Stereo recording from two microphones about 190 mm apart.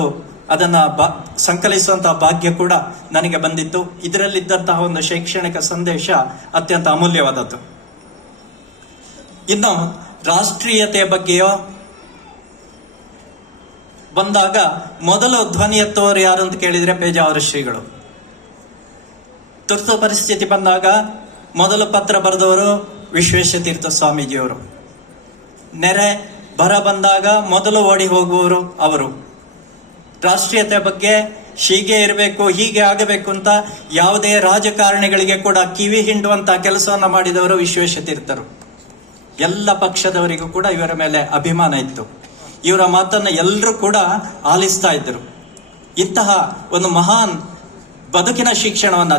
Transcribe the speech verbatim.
ಅದನ್ನ ಬಾ ಸಂಕಲಿಸುವಂತಹ ಭಾಗ್ಯ ಕೂಡ ನನಗೆ ಬಂದಿತ್ತು. ಇದರಲ್ಲಿದ್ದಂತಹ ಒಂದು ಶೈಕ್ಷಣಿಕ ಸಂದೇಶ ಅತ್ಯಂತ ಅಮೂಲ್ಯವಾದದ್ದು. ಇನ್ನು ರಾಷ್ಟ್ರೀಯತೆಯ ಬಗ್ಗೆಯೋ ಬಂದಾಗ ಮೊದಲು ಧ್ವನಿ ಎತ್ತುವವರು ಯಾರು ಅಂತ ಕೇಳಿದ್ರೆ ಪೇಜಾವರ ಶ್ರೀಗಳು. ತುರ್ತು ಪರಿಸ್ಥಿತಿ ಬಂದಾಗ ಮೊದಲು ಪತ್ರ ಬರೆದವರು ವಿಶ್ವೇಶತೀರ್ಥ ಸ್ವಾಮೀಜಿಯವರು. ನೆರೆ ಬರ ಬಂದಾಗ ಮೊದಲು ಓಡಿ ಹೋಗುವವರು ಅವರು. ರಾಷ್ಟ್ರೀಯತೆ ಬಗ್ಗೆ ಹೀಗೆ ಇರಬೇಕು, ಹೀಗೆ ಆಗಬೇಕು ಅಂತ ಯಾವುದೇ ರಾಜಕಾರಣಿಗಳಿಗೆ ಕೂಡ ಕಿವಿ ಹಿಂಡುವಂತ ಕೆಲಸವನ್ನ ಮಾಡಿದವರು ವಿಶ್ವೇಶತೀರ್ಥರು. ಎಲ್ಲ ಪಕ್ಷದವರಿಗೂ ಕೂಡ ಇವರ ಮೇಲೆ ಅಭಿಮಾನ ಇತ್ತು. ಇವರ ಮಾತನ್ನ ಎಲ್ಲರೂ ಕೂಡ ಆಲಿಸ್ತಾ ಇದ್ದರು. ಇಂತಹ ಒಂದು ಮಹಾನ್ ಬದುಕಿನ ಶಿಕ್ಷಣವನ್ನ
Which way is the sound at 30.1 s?
40° right (ahead or behind).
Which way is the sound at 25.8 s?
40° right (ahead or behind).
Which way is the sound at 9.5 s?
40° right (ahead or behind).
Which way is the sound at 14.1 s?
35° right (ahead or behind).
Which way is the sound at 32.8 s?
40° right (ahead or behind).